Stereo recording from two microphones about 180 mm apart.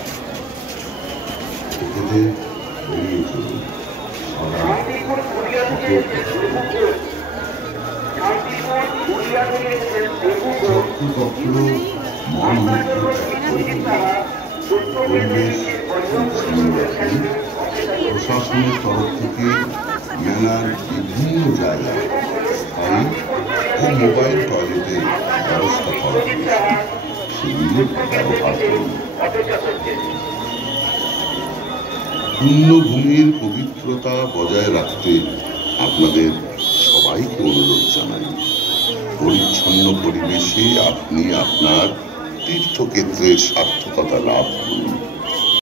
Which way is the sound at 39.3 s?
70° left (ahead or behind).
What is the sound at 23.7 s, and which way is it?
Speech, 70° left (ahead or behind).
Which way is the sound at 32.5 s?
70° left (ahead or behind).